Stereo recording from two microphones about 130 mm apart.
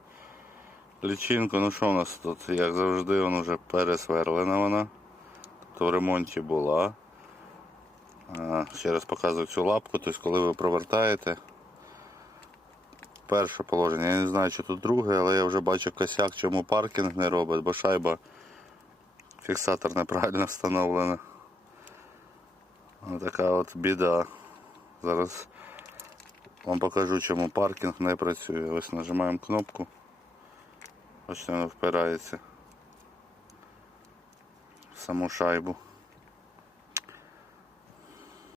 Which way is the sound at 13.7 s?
25° right (ahead or behind).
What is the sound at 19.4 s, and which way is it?
Speech, 20° right (ahead or behind).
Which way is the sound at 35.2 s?
20° right (ahead or behind).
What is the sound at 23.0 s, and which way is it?
Speech, 20° right (ahead or behind).